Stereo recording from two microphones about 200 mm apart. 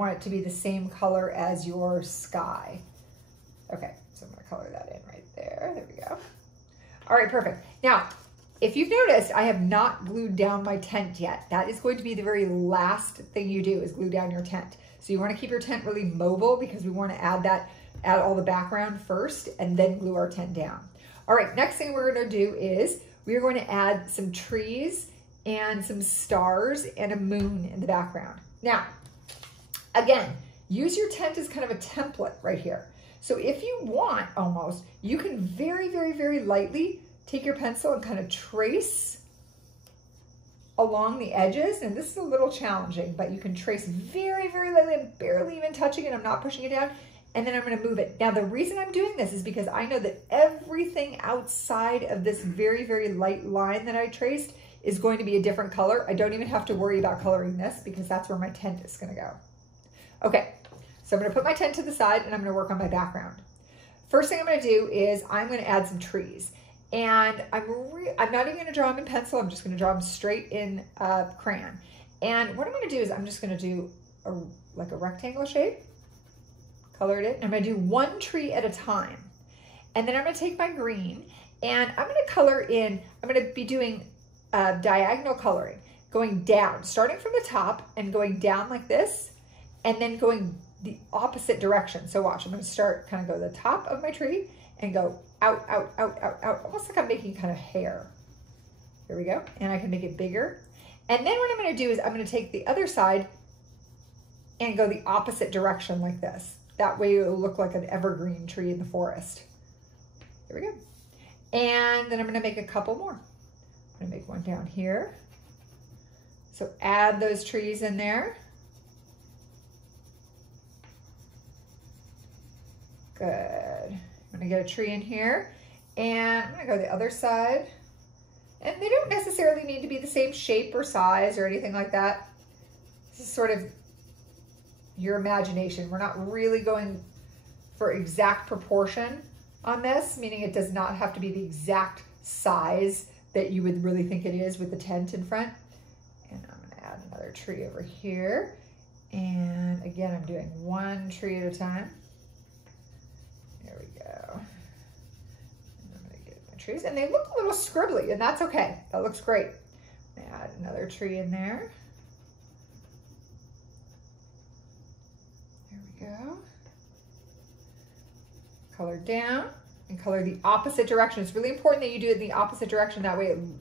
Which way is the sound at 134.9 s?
30° right (ahead or behind).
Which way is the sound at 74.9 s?
30° right (ahead or behind).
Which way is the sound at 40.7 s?
30° right (ahead or behind).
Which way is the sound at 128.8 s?
30° right (ahead or behind).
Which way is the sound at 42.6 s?
30° right (ahead or behind).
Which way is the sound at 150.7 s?
30° right (ahead or behind).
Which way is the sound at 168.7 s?
30° right (ahead or behind).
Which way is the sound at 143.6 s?
35° right (ahead or behind).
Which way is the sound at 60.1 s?
30° right (ahead or behind).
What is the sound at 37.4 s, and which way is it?
Speech, 30° right (ahead or behind).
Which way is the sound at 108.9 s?
30° right (ahead or behind).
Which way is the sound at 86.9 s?
30° right (ahead or behind).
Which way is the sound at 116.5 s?
30° right (ahead or behind).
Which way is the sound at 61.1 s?
30° right (ahead or behind).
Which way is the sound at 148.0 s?
40° right (ahead or behind).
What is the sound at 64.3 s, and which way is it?
A woman's voice, 30° right (ahead or behind).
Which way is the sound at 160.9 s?
30° right (ahead or behind).